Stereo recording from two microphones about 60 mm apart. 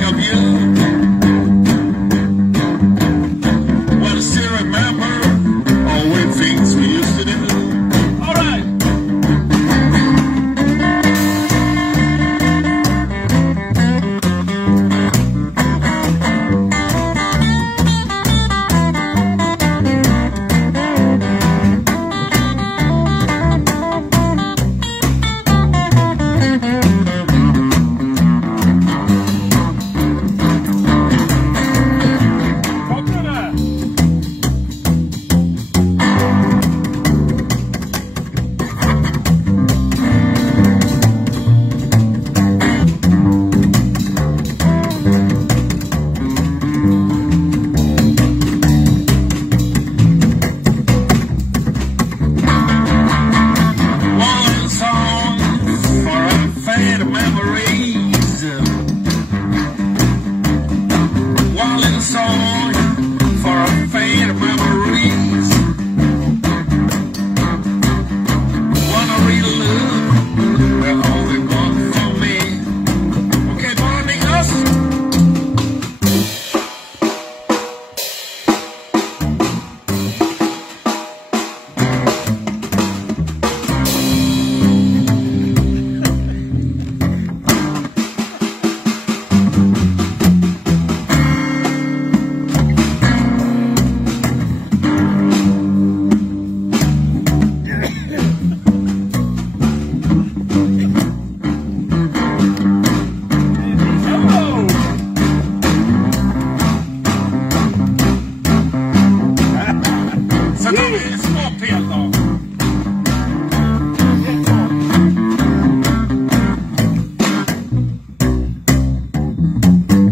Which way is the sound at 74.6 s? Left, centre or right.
Centre.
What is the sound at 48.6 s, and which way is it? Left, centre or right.
Music, left.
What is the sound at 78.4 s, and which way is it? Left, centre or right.
Drum kit, centre.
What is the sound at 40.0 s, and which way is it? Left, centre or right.
Music, centre.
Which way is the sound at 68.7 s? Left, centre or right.
Centre.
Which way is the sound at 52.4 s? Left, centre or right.
Left.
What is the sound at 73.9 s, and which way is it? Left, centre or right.
Music, left.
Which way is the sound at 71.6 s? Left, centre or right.
Left.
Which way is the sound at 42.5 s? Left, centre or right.
Left.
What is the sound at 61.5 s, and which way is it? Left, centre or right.
Music, left.